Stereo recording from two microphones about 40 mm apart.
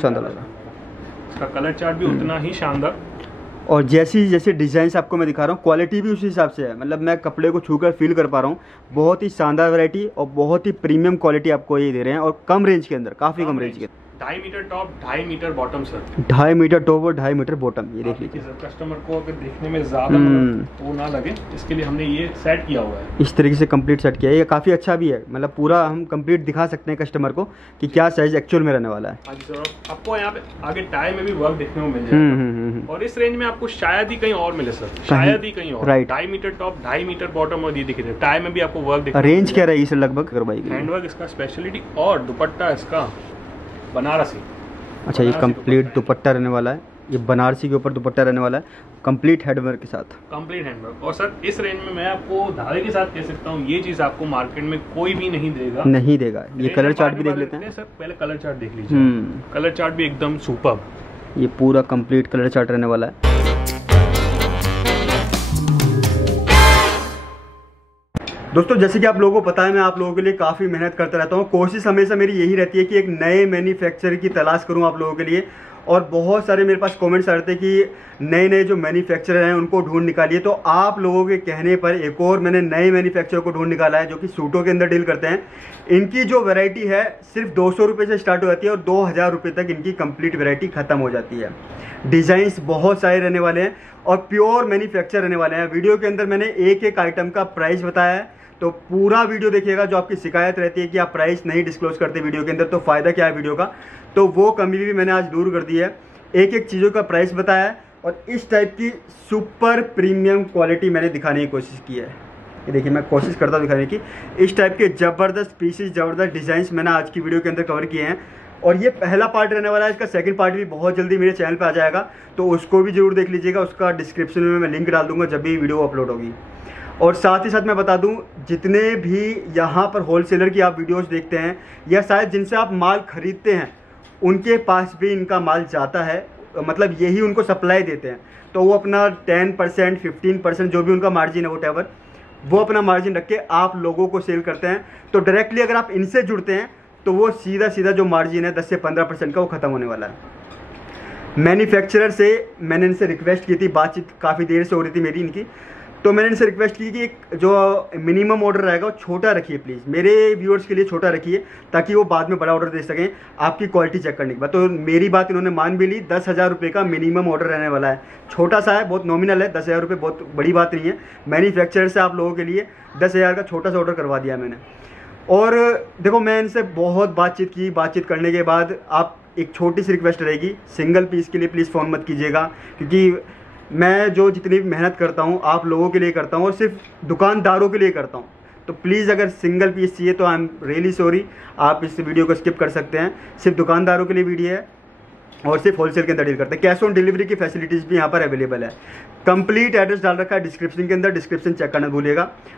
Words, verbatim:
शानदार लगा। इसका कलर चार्ट भी उतना ही शानदार और जैसी जैसे डिज़ाइन आपको मैं दिखा रहा हूँ क्वालिटी भी उसी हिसाब से है। मतलब मैं कपड़े को छूकर फील कर पा रहा हूँ। बहुत ही शानदार वैरायटी और बहुत ही प्रीमियम क्वालिटी आपको ये दे रहे हैं और कम रेंज के अंदर, काफ़ी कम रेंज के। ढाई मीटर टॉप ढाई मीटर बॉटम सर। ढाई मीटर टॉप और ढाई मीटर बॉटम, ये देख लीजिए सर। कस्टमर को अगर देखने में ज़्यादा वो ना लगे इसके लिए हमने ये सेट किया हुआ है। इस तरीके से कंप्लीट सेट किया है। ये काफ़ी अच्छा भी है। मतलब पूरा हम कंप्लीट दिखा सकते हैं कस्टमर को कि क्या साइज एक्चुअल में रहने वाला है। हाँ जी सर। आपको यहाँ पे आगे टाई में भी वर्क देखने को मिल जाएगा और इस रेंज में आपको शायद ही कहीं और मिले सर, शायद ही कहीं और। राइट। ढाई मीटर टॉप ढाई मीटर बॉटम और ये दिख रही है। टाई में भी आपको वर्क। रेंज क्या रहेगी सर लगभग करवाएगी? हैंडवर्क इसका स्पेशलिटी और दुपट्टा इसका बनारसी। अच्छा, ये कंप्लीट दुपट्टा रहने वाला है। ये बनारसी के ऊपर दुपट्टा रहने वाला है कंप्लीट हैंडवर्क के साथ। Complete handwork. और सर इस रेंज में मैं आपको धागे के साथ कह सकता हूँ ये चीज आपको मार्केट में कोई भी नहीं देगा। नहीं देगा। ये कलर चार्ट भी देख लेते हैं सर। पहले कलर चार्ट देख लीजिए। कलर चार्ट भी एकदम सुपर्ब। ये पूरा कंप्लीट कलर चार्ट रहने वाला है। दोस्तों जैसे कि आप लोगों को पता है मैं आप लोगों के लिए काफ़ी मेहनत करता रहता हूँ। कोशिश हमेशा मेरी यही रहती है कि एक नए मैन्युफैक्चरर की तलाश करूँ आप लोगों के लिए। और बहुत सारे मेरे पास कमेंट्स आ रहे थे कि नए नए जो मैन्युफैक्चरर हैं उनको ढूंढ निकालिए। तो आप लोगों के कहने पर एक और मैंने नए मैन्युफैक्चरर को ढूंढ निकाला है जो कि सूटों के अंदर डील करते हैं। इनकी जो वैरायटी है सिर्फ दो सौ रुपये से स्टार्ट हो जाती है और दो हज़ार रुपये तक इनकी कंप्लीट वैरायटी खत्म हो जाती है। डिज़ाइंस बहुत सारे रहने वाले हैं और प्योर मैन्युफैक्चर रहने वाले हैं। वीडियो के अंदर मैंने एक एक आइटम का प्राइस बताया है, तो पूरा वीडियो देखिएगा। जो आपकी शिकायत रहती है कि आप प्राइस नहीं डिस्क्लोज करते वीडियो के अंदर, तो फ़ायदा क्या है वीडियो का, तो वो कमी भी मैंने आज दूर कर दी है। एक एक चीज़ों का प्राइस बताया है और इस टाइप की सुपर प्रीमियम क्वालिटी मैंने दिखाने की कोशिश की है। ये देखिए मैं कोशिश करता हूँ दिखाने की। इस टाइप के ज़बरदस्त पीसेस, ज़बरदस्त डिज़ाइंस मैंने आज की वीडियो के अंदर कवर किए हैं और ये पहला पार्ट रहने वाला है। इसका सेकंड पार्ट भी बहुत जल्दी मेरे चैनल पे आ जाएगा, तो उसको भी जरूर देख लीजिएगा। उसका डिस्क्रिप्शन में मैं लिंक डाल दूँगा जब भी वीडियो अपलोड होगी। और साथ ही साथ मैं बता दूं, जितने भी यहाँ पर होलसेलर की आप वीडियोस देखते हैं या शायद जिनसे आप माल खरीदते हैं उनके पास भी इनका माल जाता है। मतलब यही उनको सप्लाई देते हैं, तो वो अपना टेन परसेंट फिफ्टीन परसेंट जो भी उनका मार्जिन है व्हाटएवर, वो अपना मार्जिन रख के आप लोगों को सेल करते हैं। तो डायरेक्टली अगर आप इनसे जुड़ते हैं तो वो सीधा सीधा जो मार्जिन है दस से पंद्रह परसेंट का वो ख़त्म होने वाला है। मैन्युफैक्चरर से मैंने इनसे रिक्वेस्ट की थी, बातचीत काफ़ी देर से हो रही थी मेरी इनकी, तो मैंने इनसे रिक्वेस्ट की कि एक जो मिनिमम ऑर्डर रहेगा वो छोटा रखिए प्लीज़, मेरे व्यूअर्स के लिए छोटा रखिए ताकि वो बाद में बड़ा ऑर्डर दे सकें आपकी क्वालिटी चेक करने के बाद। तो मेरी बात इन्होंने मान भी ली। दस हज़ार रुपये का मिनिमम ऑर्डर रहने वाला है। छोटा सा है, बहुत नॉमिनल है। दस हज़ार रुपये बहुत बड़ी बात नहीं है। मैन्युफैक्चरर से आप लोगों के लिए दस हज़ार का छोटा सा ऑर्डर करवा दिया मैंने। और देखो मैं इनसे बहुत बातचीत की। बातचीत करने के बाद आप एक छोटी सी रिक्वेस्ट रहेगी, सिंगल पीस के लिए प्लीज़ फ़ोन मत कीजिएगा, क्योंकि मैं जो जितनी भी मेहनत करता हूँ आप लोगों के लिए करता हूँ और सिर्फ दुकानदारों के लिए करता हूँ। तो प्लीज़ अगर सिंगल पीस चाहिए तो आई एम रियली सॉरी, आप इस वीडियो को स्किप कर सकते हैं। सिर्फ दुकानदारों के लिए वीडियो है और सिर्फ होलसेल के अंदर डील करते हैं। कैश ऑन डिलीवरी की फैसिलिटीज़ भी यहाँ पर अवेलेबल है। कंप्लीट एड्रेस डाल रखा है डिस्क्रिप्शन के अंदर, डिस्क्रिप्शन चेक करना भूलिएगा।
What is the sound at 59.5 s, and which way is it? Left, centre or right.
A man's voice, right.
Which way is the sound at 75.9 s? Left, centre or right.
Centre.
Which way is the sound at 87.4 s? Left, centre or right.
Centre.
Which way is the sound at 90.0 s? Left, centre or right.
Centre.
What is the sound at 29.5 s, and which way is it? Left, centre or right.
A man's voice, centre.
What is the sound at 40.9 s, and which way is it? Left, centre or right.
Speech, right.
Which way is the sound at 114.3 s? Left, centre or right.
Left.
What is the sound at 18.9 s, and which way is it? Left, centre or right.
Speech, centre.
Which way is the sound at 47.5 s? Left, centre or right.
Left.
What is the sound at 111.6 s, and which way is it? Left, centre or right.
A man's voice, left.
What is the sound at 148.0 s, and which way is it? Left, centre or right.
A man's voice, centre.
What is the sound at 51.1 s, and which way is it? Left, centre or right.
A man's voice, right.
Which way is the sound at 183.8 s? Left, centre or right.
Centre.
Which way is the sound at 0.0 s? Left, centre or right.
Left.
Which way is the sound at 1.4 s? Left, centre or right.
Right.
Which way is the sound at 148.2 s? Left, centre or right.
Centre.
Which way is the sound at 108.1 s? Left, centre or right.
Centre.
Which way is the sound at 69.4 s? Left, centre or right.
Centre.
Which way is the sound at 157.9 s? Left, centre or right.
Centre.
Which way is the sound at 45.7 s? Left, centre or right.
Centre.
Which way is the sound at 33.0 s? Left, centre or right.
Centre.